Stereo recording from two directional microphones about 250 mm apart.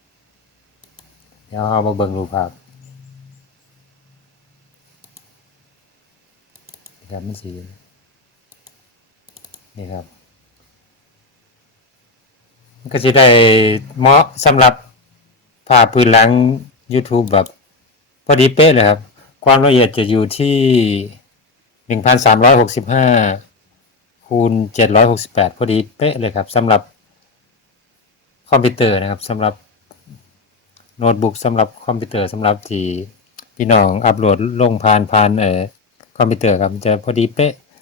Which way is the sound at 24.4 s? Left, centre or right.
Left.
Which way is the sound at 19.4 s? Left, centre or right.
Left.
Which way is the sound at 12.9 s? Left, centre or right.
Left.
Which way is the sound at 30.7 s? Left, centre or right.
Left.